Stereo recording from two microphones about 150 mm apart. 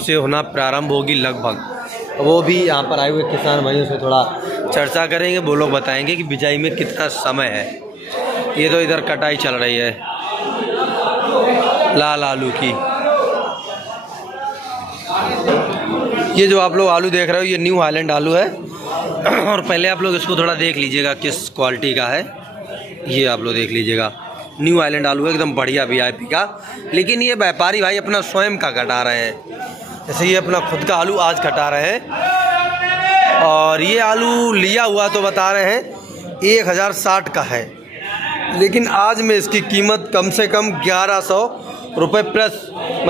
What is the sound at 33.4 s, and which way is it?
A man's voice, 10° left (ahead or behind).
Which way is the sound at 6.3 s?
15° right (ahead or behind).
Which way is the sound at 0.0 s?
15° left (ahead or behind).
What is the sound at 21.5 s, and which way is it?
A man's voice, centre (ahead or behind).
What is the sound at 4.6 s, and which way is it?
A man's voice, 10° left (ahead or behind).